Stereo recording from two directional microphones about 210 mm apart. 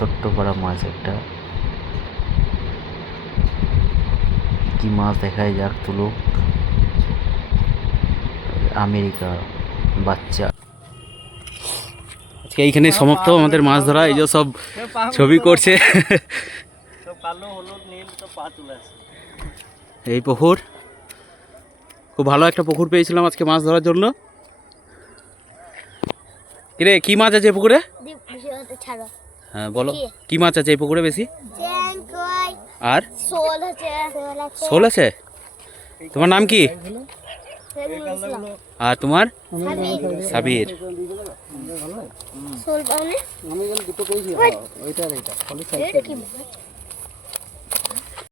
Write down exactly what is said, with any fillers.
ছোট্ট পাড়া মাছ একটা, কি মাছ দেখায় যাক তুলুক। আমেরিকা বাচ্চা। আজকে এইখানে সমাপ্ত আমাদের মাছ ধরা। এই যে সব ছবি করছে, এই পুকুর খুব ভালো একটা পুকুর পেয়েছিলাম আজকে মাছ ধরার জন্য। কিরে কি মাছ আছে পুকুরে? হ্যাঁ বলো কি মাছ আছে এই পুকুরে বেশি? আর শোল আছে। তোমার নাম কি? আর তোমার? সাবির।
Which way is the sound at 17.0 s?
5° left (ahead or behind).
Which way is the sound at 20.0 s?
10° left (ahead or behind).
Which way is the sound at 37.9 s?
35° right (ahead or behind).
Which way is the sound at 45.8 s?
55° left (ahead or behind).